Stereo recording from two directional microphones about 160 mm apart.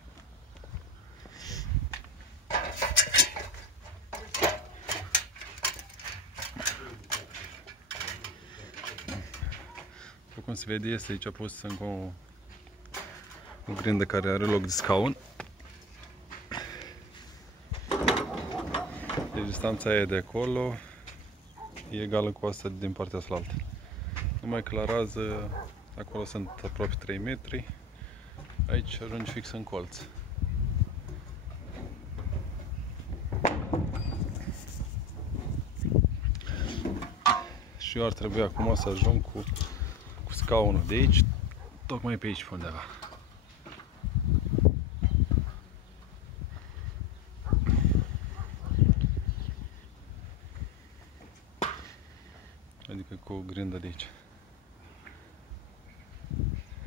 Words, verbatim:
După cum se vede, este aici pus încă o, o grindă care are loc de scaun. Deci distanța aia de acolo e egală cu asta din partea cealaltă. Numai că la rază acolo sunt aproape trei metri, aici ajungi fix în colț. Și eu ar trebui acum să ajung cu, cu scaunul de aici, tocmai pe aici pe undeva. Adică cu o grindă de aici.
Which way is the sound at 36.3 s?
30° left (ahead or behind).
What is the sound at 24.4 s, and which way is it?
Speech, 10° left (ahead or behind).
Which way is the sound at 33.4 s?
45° left (ahead or behind).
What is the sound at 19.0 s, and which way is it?
Speech, 10° left (ahead or behind).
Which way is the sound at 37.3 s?
25° left (ahead or behind).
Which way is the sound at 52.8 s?
5° left (ahead or behind).